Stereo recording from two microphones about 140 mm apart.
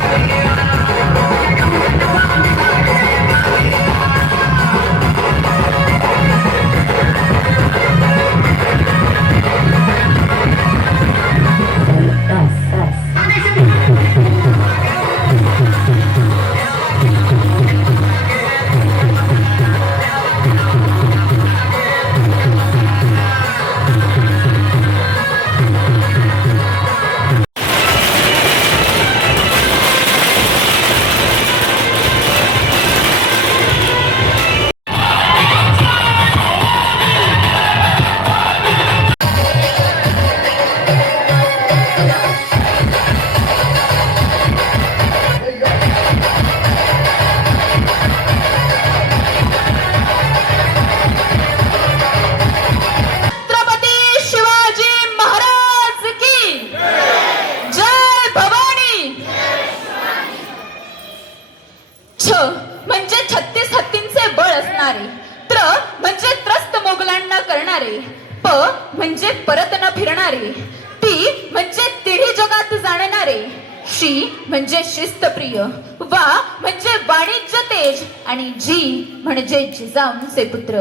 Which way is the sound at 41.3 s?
75° left (ahead or behind).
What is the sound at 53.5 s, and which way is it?
Singing, 25° left (ahead or behind).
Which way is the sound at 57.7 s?
25° left (ahead or behind).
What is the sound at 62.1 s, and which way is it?
A woman's voice, 25° left (ahead or behind).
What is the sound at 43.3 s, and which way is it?
Music, 90° left.